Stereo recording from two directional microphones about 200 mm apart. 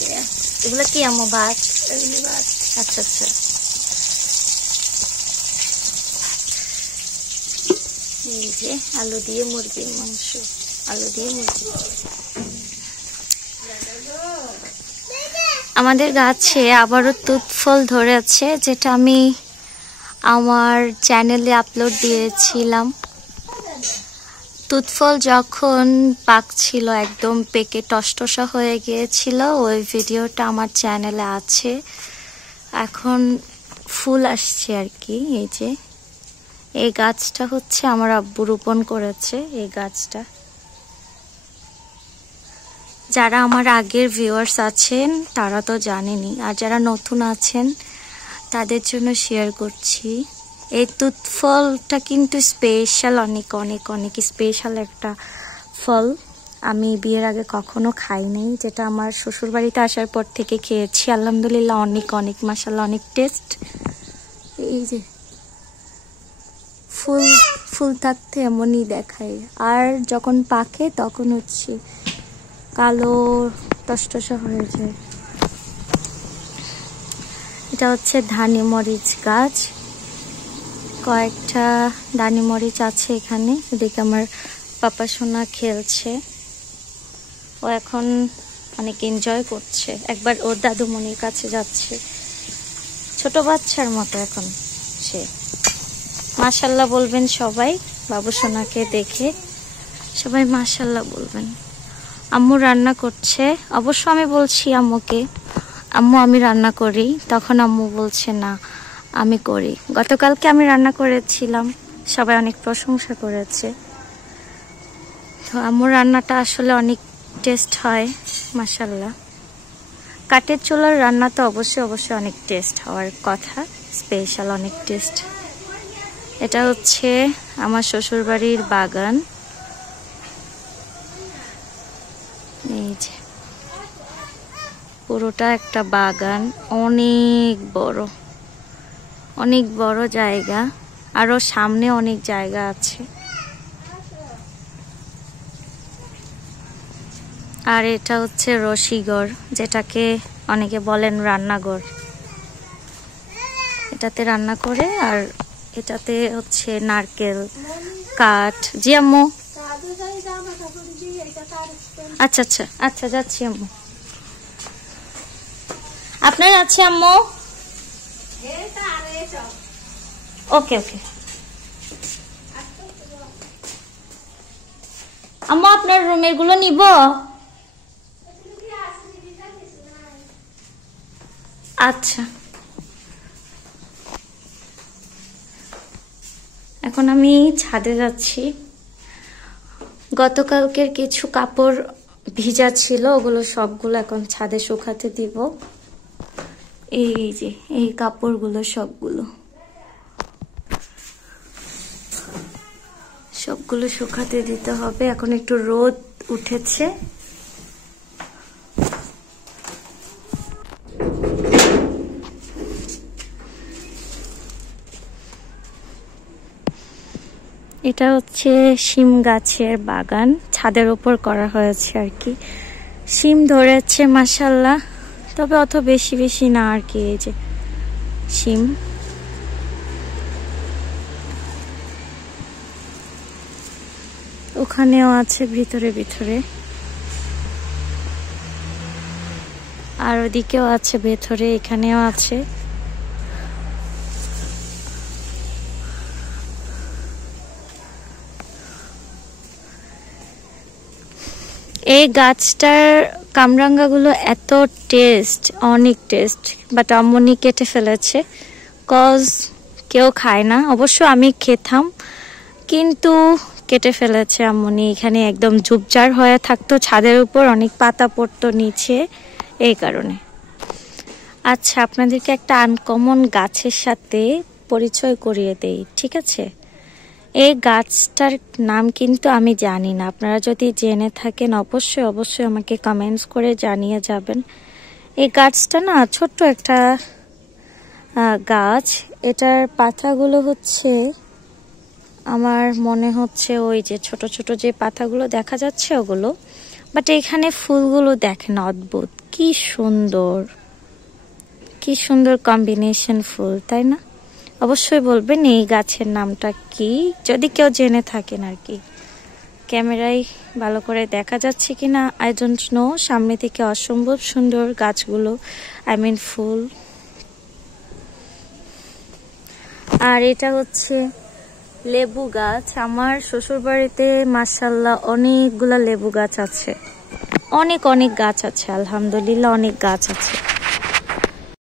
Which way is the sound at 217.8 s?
5° right (ahead or behind).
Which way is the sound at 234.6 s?
15° right (ahead or behind).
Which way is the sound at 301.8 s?
5° right (ahead or behind).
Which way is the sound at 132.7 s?
Centre (ahead or behind).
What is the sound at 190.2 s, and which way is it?
Speech, 5° right (ahead or behind).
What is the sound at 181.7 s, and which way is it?
A woman's voice, 5° right (ahead or behind).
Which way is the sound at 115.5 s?
Centre (ahead or behind).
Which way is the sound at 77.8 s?
10° left (ahead or behind).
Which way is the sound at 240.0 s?
Centre (ahead or behind).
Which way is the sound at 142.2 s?
5° left (ahead or behind).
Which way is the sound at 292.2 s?
15° right (ahead or behind).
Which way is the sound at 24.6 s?
Centre (ahead or behind).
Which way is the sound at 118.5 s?
5° right (ahead or behind).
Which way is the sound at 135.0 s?
5° left (ahead or behind).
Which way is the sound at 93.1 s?
10° left (ahead or behind).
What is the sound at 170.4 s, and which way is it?
Speech, 10° right (ahead or behind).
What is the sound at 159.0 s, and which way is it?
Speech, 15° left (ahead or behind).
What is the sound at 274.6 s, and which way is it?
A woman's voice, 15° right (ahead or behind).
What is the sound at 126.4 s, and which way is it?
Speech, centre (ahead or behind).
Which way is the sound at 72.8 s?
20° right (ahead or behind).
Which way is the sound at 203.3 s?
Centre (ahead or behind).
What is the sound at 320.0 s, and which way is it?
A woman's voice, 15° left (ahead or behind).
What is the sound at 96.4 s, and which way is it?
Speech, 5° left (ahead or behind).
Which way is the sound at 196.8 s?
Centre (ahead or behind).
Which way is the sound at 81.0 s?
5° left (ahead or behind).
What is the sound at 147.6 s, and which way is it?
Speech, centre (ahead or behind).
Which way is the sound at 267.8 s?
15° right (ahead or behind).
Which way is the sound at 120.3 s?
10° right (ahead or behind).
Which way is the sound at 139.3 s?
5° left (ahead or behind).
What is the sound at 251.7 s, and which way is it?
Speech, 5° right (ahead or behind).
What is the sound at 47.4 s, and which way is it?
Speech, centre (ahead or behind).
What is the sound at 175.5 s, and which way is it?
A woman's voice, 25° right (ahead or behind).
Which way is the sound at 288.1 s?
10° right (ahead or behind).